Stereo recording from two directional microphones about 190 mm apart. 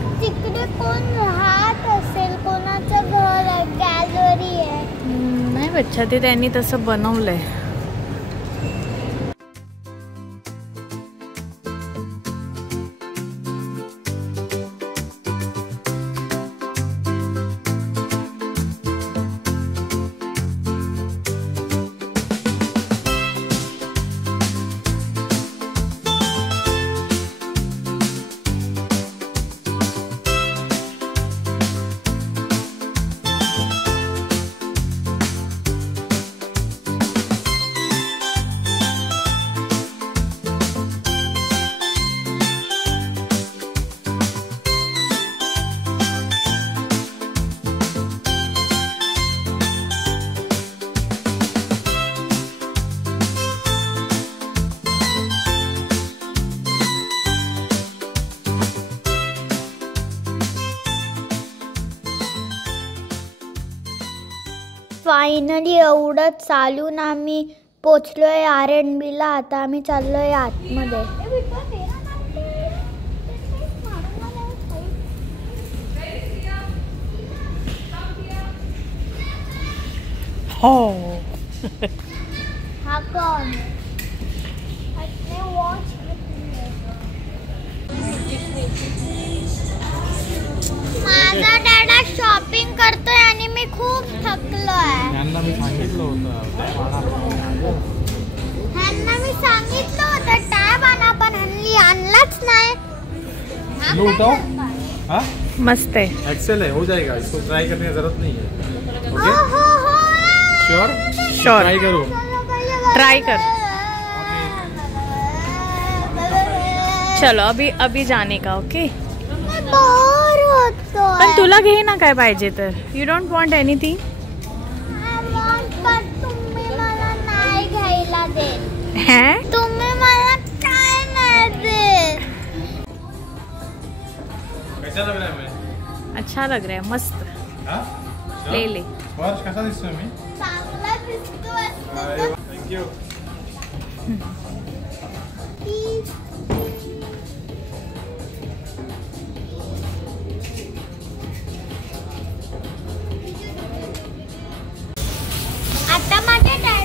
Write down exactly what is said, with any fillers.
तिकडे कोण राहत असेल, कोणाचं घर आहे, गॅलरी आहे. नाही बच्चा, ते त्यांनी तसं बनवलंय. फायनली एवढं चालून आम्ही पोचलोय आर एन बी ला. आता आम्ही चाललोय आतमध्ये. हो हा कोण वॉच माझा डॅडा शॉपिंग करतोय आणि मी खूप थकलोय. यांना मी सांगितलं होतं ह्यांना मी सांगितलं होतं टॅब आणा, पण ह्यांनी आणलाच नाही. मस्त है, एक्सेल है, हो जाएगा. इसको ट्राई करने की जरूरत नहीं है. ओके श्योर श्योर ट्राई करो, ट्राई कर. चलो अभी अभी जाने का. ओके पण तुला घे ना काय पाहिजे तर. You don't want anything. तुम्ही मला नाही घ्यायला देत. है तुम्ही मला काय नाही देत. कैसा लग रहा है मैं? अच्छा लग रहा है, मस्त. हाँ? ले ले. पर्स कैसा दिसतोय मी? चांगला दिसतोय. Thank you. आता माझ्या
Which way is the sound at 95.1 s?
20° left (ahead or behind).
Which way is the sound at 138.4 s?
5° left (ahead or behind).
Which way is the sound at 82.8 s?
5° left (ahead or behind).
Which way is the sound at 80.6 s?
Centre (ahead or behind).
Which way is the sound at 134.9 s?
Centre (ahead or behind).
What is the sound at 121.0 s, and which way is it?
Speech, 25° left (ahead or behind).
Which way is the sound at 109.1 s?
5° right (ahead or behind).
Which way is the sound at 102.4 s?
5° left (ahead or behind).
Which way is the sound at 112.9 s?
10° left (ahead or behind).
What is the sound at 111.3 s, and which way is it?
Music, 10° left (ahead or behind).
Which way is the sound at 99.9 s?
Centre (ahead or behind).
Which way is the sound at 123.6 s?
35° left (ahead or behind).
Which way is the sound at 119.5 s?
20° left (ahead or behind).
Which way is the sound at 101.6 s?
20° left (ahead or behind).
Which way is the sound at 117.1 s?
5° right (ahead or behind).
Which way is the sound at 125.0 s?
20° left (ahead or behind).